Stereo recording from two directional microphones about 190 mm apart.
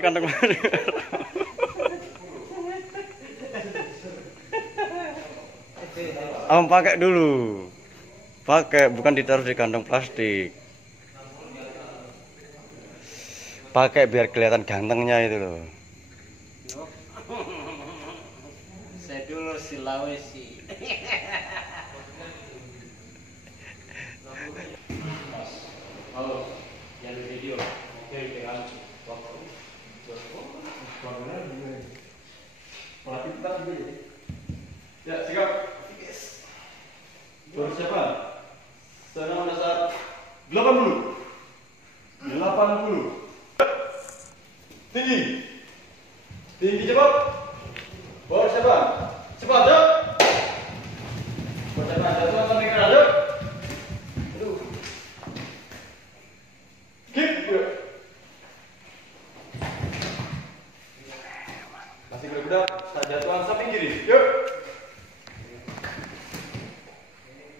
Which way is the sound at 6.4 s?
5° left (ahead or behind).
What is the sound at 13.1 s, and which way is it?
Speech, centre (ahead or behind).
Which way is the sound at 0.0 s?
5° left (ahead or behind).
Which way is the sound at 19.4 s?
Centre (ahead or behind).